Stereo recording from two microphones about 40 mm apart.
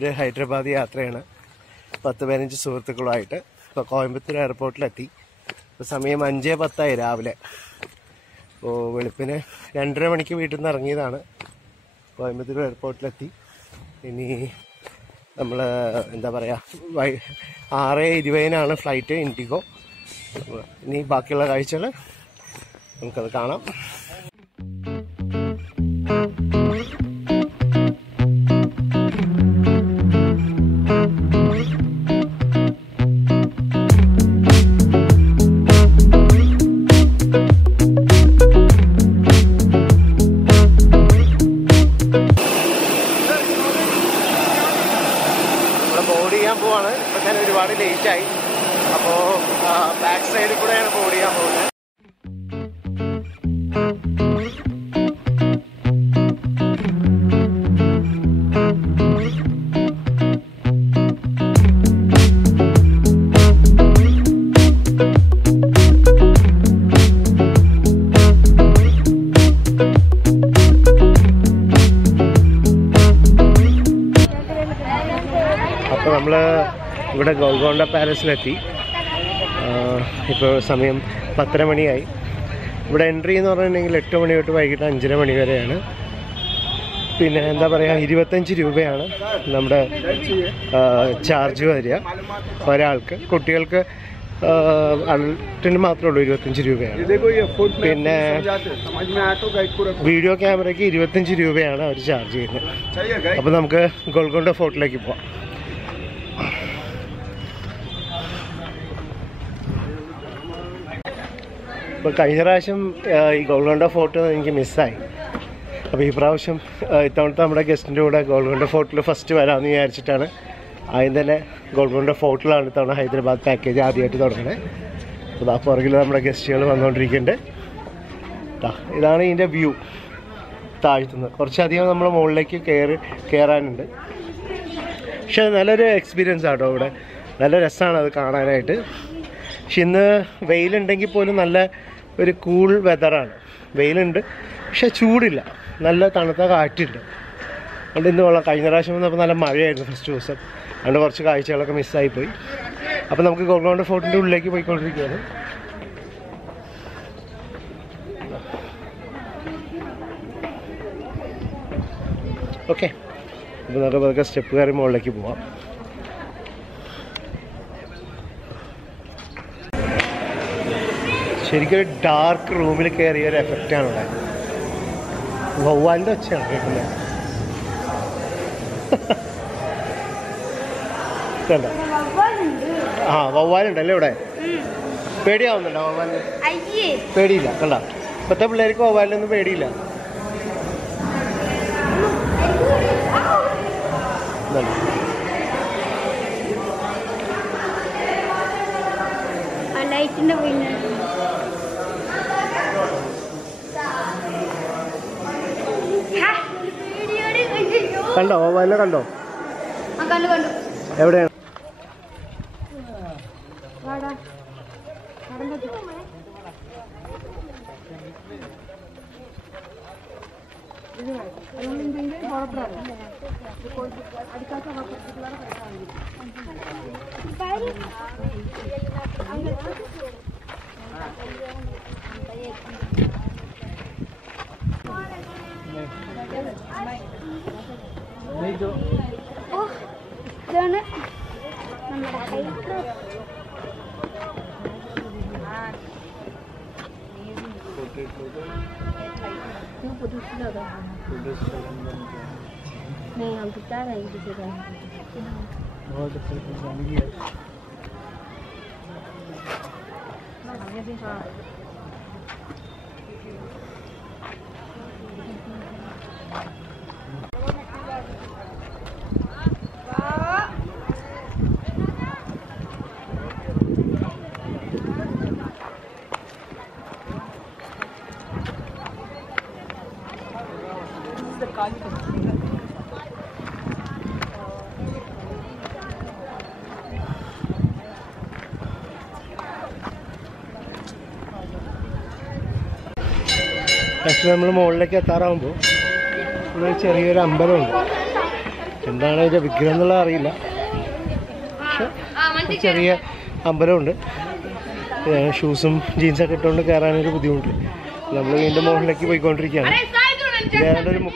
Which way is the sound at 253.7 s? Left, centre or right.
Right.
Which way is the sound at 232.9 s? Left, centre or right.
Left.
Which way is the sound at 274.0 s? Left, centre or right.
Left.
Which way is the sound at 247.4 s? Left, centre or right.
Centre.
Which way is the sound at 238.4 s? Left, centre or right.
Centre.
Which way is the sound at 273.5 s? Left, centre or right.
Left.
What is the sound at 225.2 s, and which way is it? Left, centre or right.
Speech, right.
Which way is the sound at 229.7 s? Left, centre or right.
Left.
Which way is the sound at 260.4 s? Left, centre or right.
Left.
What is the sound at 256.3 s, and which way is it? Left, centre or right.
Speech, left.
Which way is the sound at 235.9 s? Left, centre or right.
Centre.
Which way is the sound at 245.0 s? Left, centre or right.
Right.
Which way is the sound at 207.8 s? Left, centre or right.
Centre.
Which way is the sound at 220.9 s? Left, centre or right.
Right.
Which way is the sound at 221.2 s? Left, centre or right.
Right.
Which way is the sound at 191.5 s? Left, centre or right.
Centre.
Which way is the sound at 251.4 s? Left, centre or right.
Centre.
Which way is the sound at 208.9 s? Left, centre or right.
Centre.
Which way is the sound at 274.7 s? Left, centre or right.
Left.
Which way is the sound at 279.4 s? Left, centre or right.
Left.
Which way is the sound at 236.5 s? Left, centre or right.
Left.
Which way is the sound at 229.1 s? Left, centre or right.
Centre.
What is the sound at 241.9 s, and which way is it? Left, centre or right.
Speech, centre.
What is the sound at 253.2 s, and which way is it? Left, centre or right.
A woman's voice, right.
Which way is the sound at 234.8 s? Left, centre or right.
Centre.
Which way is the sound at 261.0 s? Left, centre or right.
Centre.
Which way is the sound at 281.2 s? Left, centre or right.
Left.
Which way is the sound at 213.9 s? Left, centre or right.
Centre.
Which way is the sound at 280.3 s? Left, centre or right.
Centre.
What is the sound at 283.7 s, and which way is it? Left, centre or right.
Run, left.